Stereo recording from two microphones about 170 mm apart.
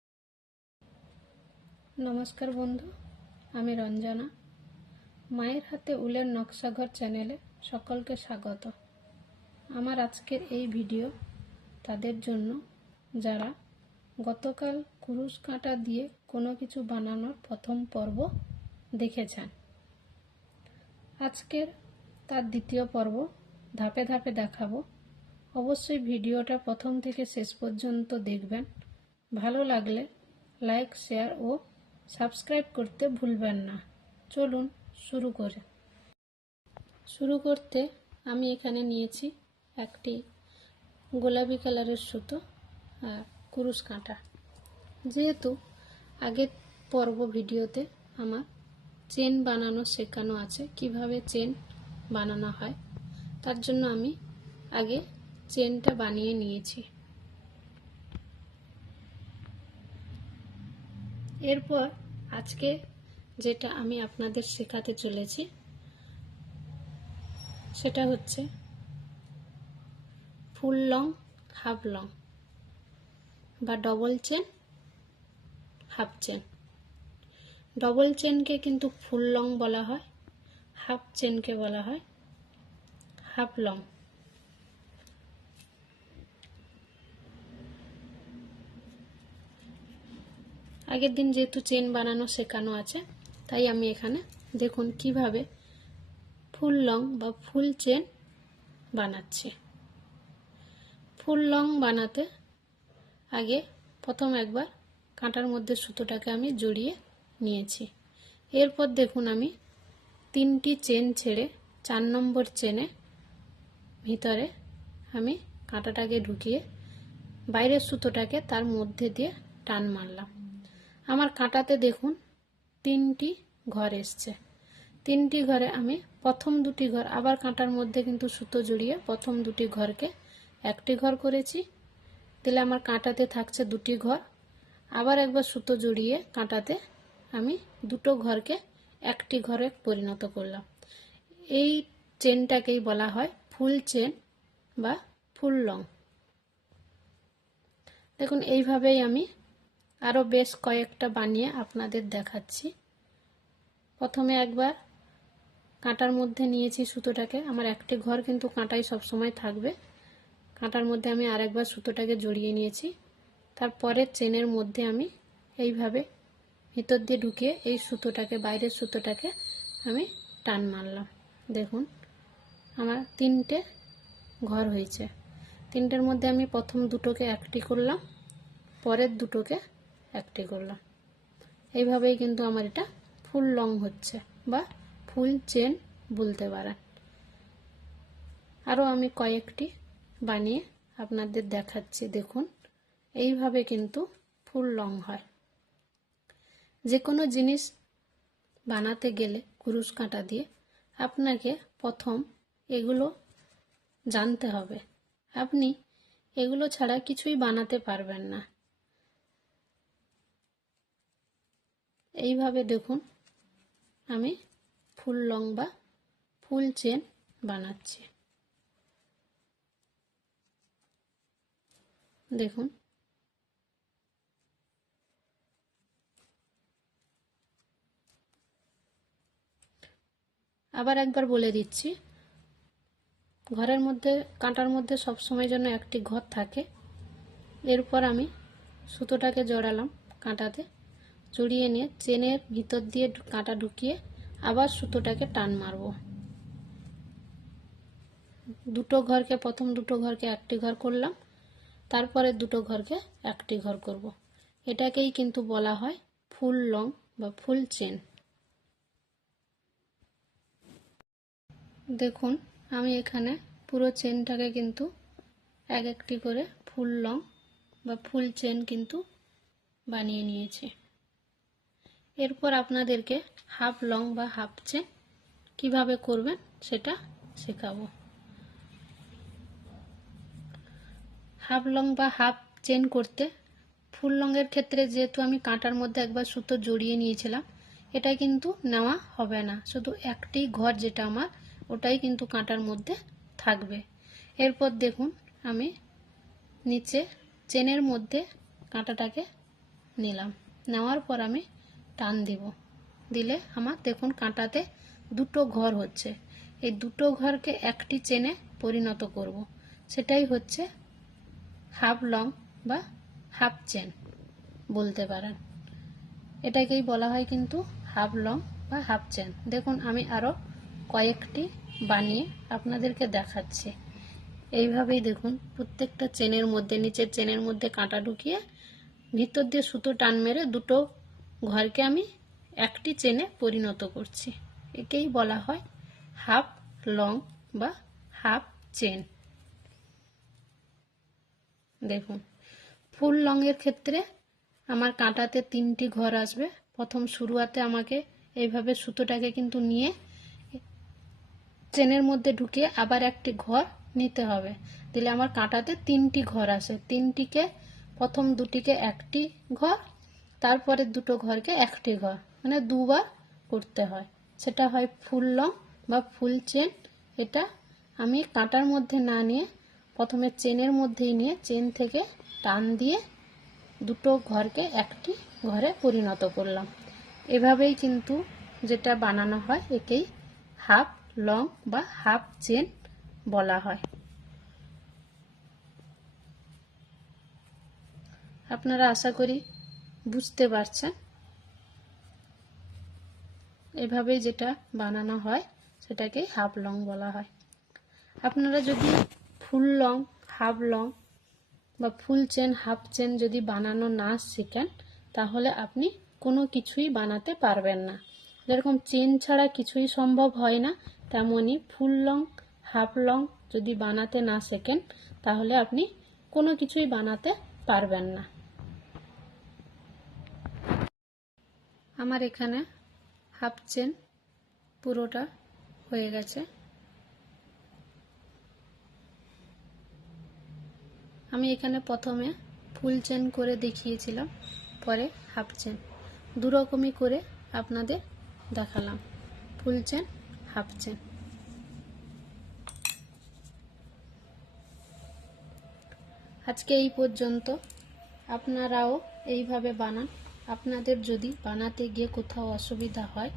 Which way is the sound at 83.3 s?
35° right (ahead or behind).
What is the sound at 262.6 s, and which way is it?
Speech, 20° right (ahead or behind).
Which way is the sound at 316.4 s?
20° right (ahead or behind).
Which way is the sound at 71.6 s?
30° right (ahead or behind).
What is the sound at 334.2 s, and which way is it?
A woman's voice, 20° right (ahead or behind).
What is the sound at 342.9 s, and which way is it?
Speech, 20° right (ahead or behind).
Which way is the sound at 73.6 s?
30° right (ahead or behind).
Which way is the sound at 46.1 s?
30° right (ahead or behind).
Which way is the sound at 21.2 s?
30° right (ahead or behind).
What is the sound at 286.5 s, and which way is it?
A woman's voice, 25° right (ahead or behind).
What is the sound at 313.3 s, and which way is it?
A woman's voice, 15° right (ahead or behind).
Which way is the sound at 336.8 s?
20° right (ahead or behind).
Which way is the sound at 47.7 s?
35° right (ahead or behind).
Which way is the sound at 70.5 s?
30° right (ahead or behind).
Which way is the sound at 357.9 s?
20° right (ahead or behind).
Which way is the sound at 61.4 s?
45° right (ahead or behind).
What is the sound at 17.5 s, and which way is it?
A woman's voice, 30° right (ahead or behind).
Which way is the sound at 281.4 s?
25° right (ahead or behind).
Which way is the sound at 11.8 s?
30° right (ahead or behind).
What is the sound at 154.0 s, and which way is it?
A woman's voice, 20° right (ahead or behind).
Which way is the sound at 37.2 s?
30° right (ahead or behind).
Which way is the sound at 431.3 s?
25° right (ahead or behind).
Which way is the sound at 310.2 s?
20° right (ahead or behind).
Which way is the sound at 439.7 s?
20° right (ahead or behind).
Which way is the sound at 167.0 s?
20° right (ahead or behind).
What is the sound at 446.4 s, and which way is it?
A woman's voice, 20° right (ahead or behind).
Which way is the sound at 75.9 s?
30° right (ahead or behind).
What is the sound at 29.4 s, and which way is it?
A woman's voice, 30° right (ahead or behind).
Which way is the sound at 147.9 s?
20° right (ahead or behind).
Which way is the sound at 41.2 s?
30° right (ahead or behind).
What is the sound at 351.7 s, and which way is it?
Speech, 25° right (ahead or behind).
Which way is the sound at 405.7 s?
25° right (ahead or behind).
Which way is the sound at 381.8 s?
15° right (ahead or behind).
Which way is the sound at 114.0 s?
20° right (ahead or behind).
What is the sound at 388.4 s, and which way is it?
A woman's voice, 20° right (ahead or behind).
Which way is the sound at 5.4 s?
30° right (ahead or behind).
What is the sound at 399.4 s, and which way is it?
A woman's voice, 20° right (ahead or behind).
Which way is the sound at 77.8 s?
35° right (ahead or behind).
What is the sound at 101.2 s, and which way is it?
A woman's voice, 30° right (ahead or behind).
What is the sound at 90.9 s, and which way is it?
A woman's voice, 35° right (ahead or behind).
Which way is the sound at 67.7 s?
35° right (ahead or behind).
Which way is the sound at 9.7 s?
30° right (ahead or behind).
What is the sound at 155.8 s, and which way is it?
A woman's voice, 20° right (ahead or behind).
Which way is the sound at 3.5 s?
25° right (ahead or behind).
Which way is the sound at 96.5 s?
30° right (ahead or behind).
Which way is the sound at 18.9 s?
30° right (ahead or behind).